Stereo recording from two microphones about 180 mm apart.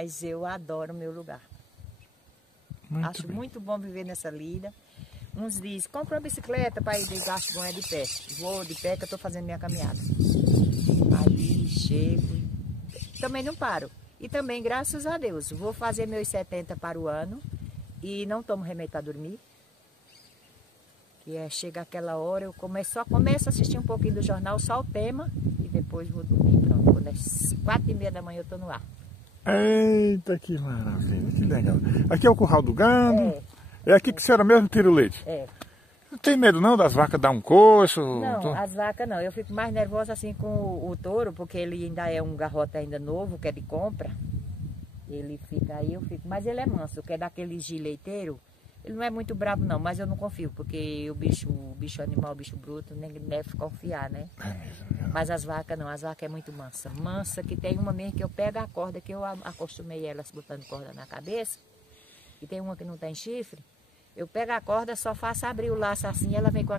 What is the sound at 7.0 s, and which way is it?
Speech, 15° right (ahead or behind).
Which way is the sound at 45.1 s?
5° left (ahead or behind).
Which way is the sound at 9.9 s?
20° left (ahead or behind).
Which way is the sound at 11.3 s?
40° left (ahead or behind).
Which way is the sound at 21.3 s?
Centre (ahead or behind).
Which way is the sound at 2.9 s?
Centre (ahead or behind).